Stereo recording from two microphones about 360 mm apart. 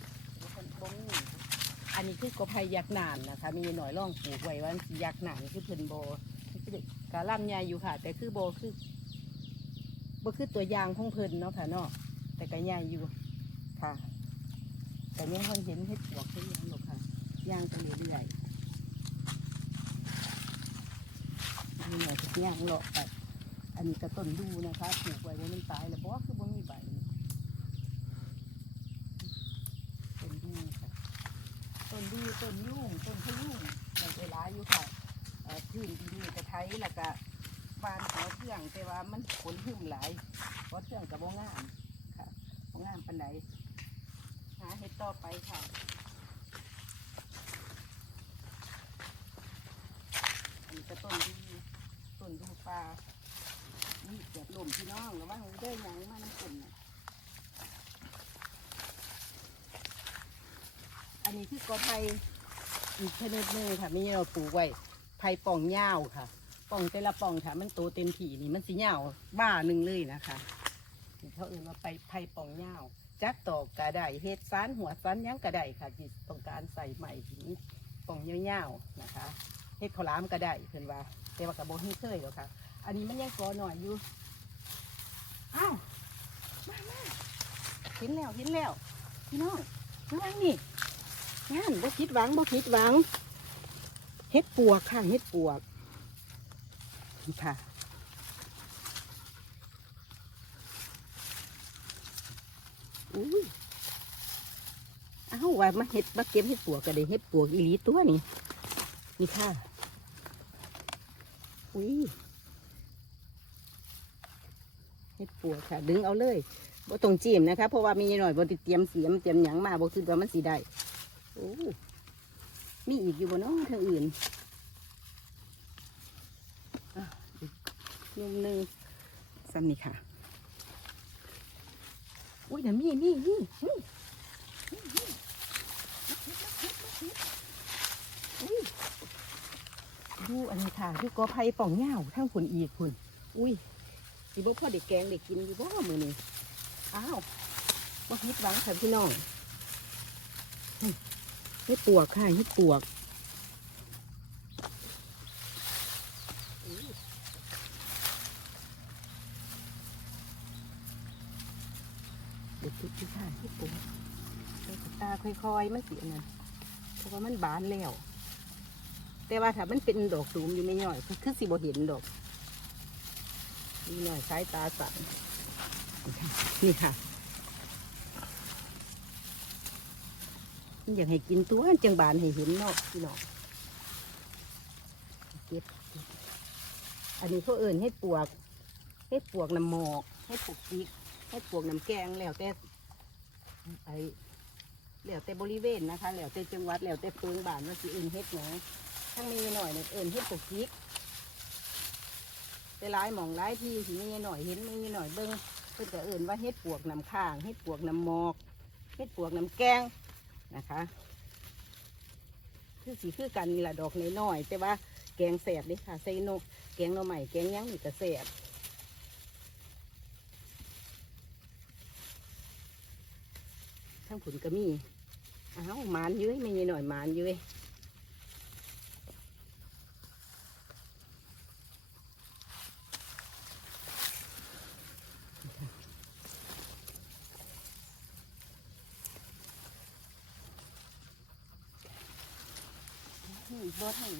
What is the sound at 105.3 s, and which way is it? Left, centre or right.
Speech, centre.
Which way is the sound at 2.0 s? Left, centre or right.
Centre.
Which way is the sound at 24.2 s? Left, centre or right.
Centre.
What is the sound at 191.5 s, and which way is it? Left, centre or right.
Speech, centre.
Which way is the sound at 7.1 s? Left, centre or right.
Centre.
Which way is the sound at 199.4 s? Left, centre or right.
Centre.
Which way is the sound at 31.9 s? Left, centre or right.
Centre.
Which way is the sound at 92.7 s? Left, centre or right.
Centre.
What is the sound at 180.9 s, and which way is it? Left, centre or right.
Speech, right.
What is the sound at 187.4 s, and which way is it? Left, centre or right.
Speech, centre.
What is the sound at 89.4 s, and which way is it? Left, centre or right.
Speech, centre.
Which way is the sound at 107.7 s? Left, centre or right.
Centre.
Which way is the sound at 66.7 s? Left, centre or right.
Centre.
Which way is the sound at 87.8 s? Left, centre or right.
Centre.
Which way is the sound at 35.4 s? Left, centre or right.
Centre.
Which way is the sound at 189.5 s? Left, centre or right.
Centre.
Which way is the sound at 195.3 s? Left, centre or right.
Centre.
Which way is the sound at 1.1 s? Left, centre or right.
Centre.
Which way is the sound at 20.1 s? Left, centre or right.
Centre.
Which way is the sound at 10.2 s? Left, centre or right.
Centre.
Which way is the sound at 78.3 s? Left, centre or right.
Centre.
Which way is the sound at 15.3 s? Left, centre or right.
Centre.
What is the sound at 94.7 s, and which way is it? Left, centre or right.
Speech, centre.